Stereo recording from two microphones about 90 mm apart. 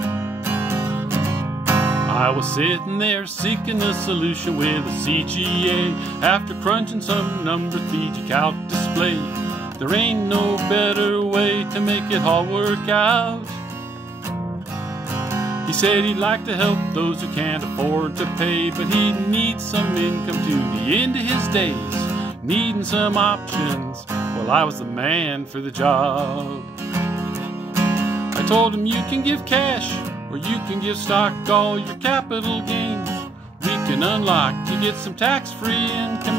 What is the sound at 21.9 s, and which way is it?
Music, 30° right (ahead or behind).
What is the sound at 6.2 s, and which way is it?
Music, 10° left (ahead or behind).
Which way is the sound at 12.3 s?
10° left (ahead or behind).